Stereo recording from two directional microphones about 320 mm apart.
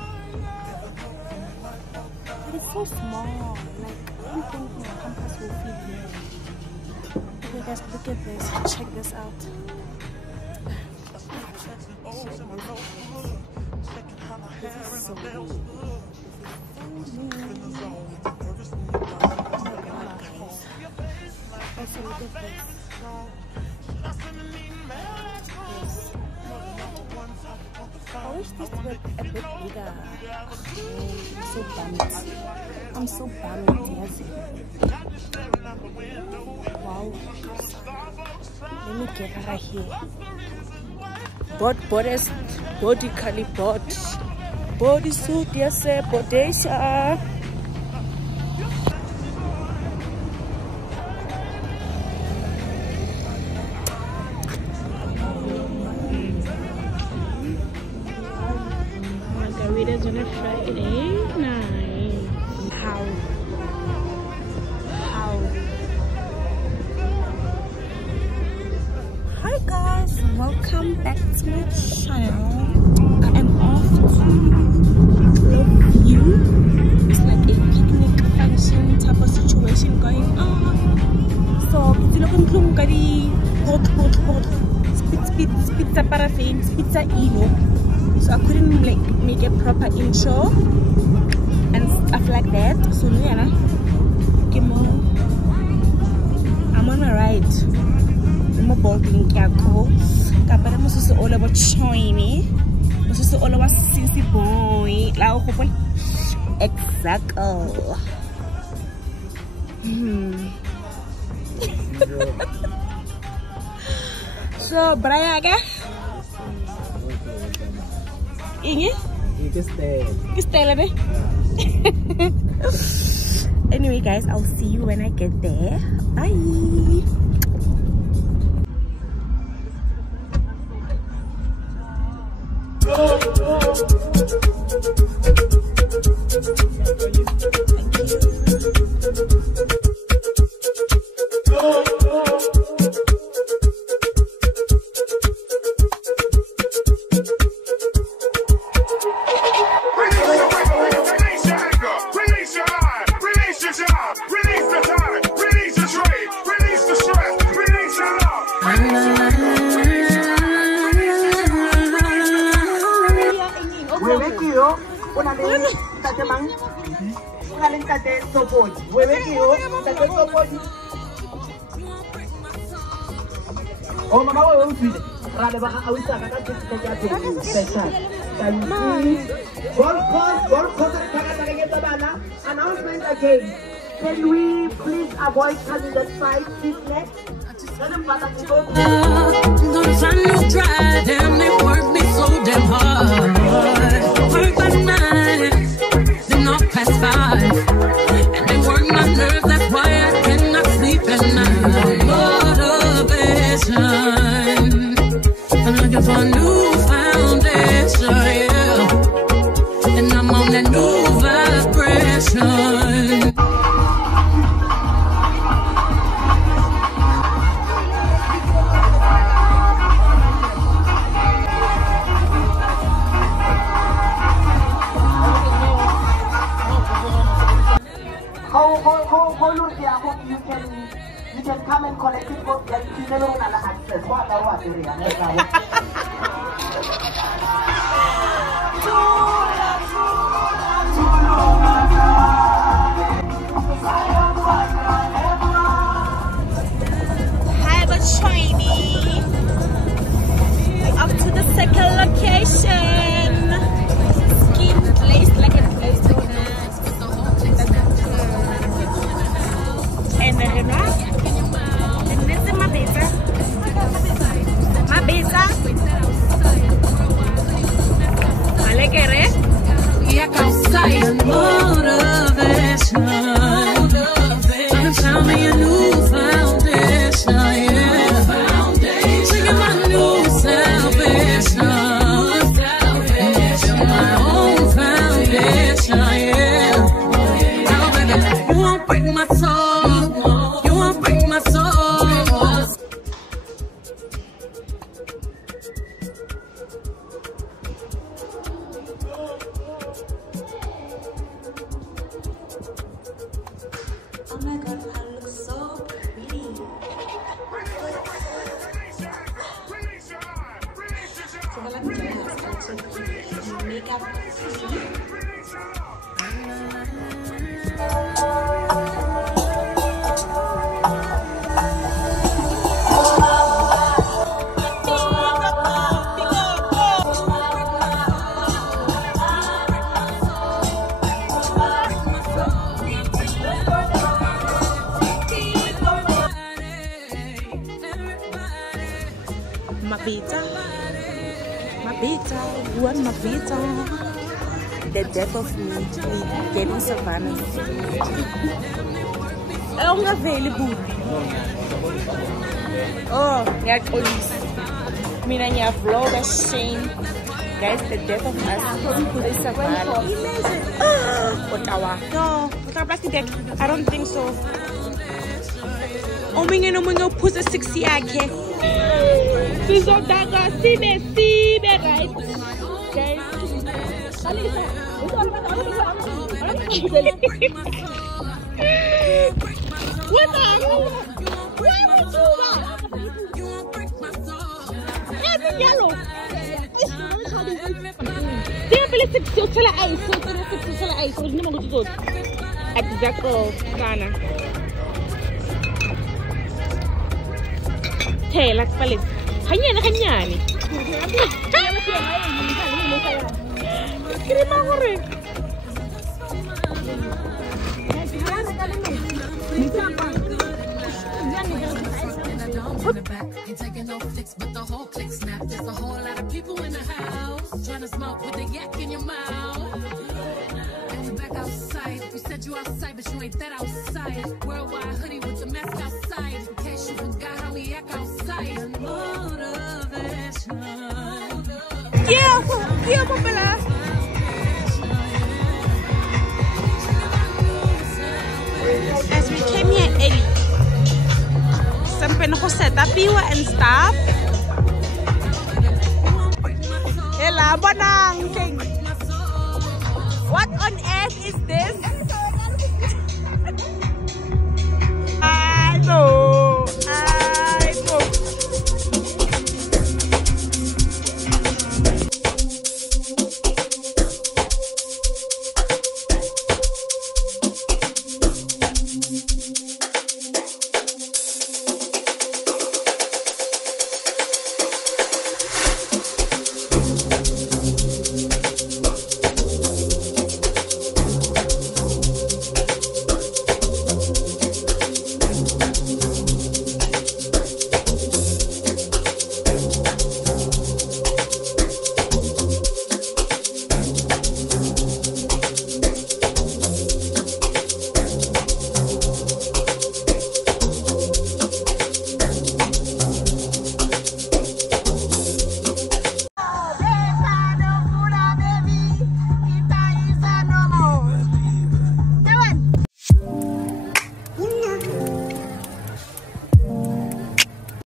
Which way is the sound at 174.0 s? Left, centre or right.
Right.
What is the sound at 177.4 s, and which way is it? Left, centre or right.
Speech, left.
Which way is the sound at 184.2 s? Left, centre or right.
Centre.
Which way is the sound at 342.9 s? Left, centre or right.
Centre.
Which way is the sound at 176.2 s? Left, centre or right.
Centre.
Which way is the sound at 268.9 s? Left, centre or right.
Centre.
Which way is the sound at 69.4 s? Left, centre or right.
Centre.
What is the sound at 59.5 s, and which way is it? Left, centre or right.
Music, centre.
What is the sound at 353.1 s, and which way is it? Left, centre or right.
Music, centre.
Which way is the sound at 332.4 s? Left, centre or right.
Centre.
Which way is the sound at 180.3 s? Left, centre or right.
Right.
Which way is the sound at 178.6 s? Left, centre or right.
Centre.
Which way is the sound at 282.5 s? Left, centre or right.
Centre.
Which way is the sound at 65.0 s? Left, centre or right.
Centre.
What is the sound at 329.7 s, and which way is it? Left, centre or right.
Music, centre.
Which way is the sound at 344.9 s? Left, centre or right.
Centre.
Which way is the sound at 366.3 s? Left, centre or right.
Centre.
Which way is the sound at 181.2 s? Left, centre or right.
Right.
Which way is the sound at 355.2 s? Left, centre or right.
Centre.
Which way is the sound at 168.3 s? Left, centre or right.
Right.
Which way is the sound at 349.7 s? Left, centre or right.
Centre.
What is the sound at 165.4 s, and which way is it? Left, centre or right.
Speech, centre.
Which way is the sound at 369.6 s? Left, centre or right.
Centre.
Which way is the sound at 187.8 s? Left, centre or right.
Centre.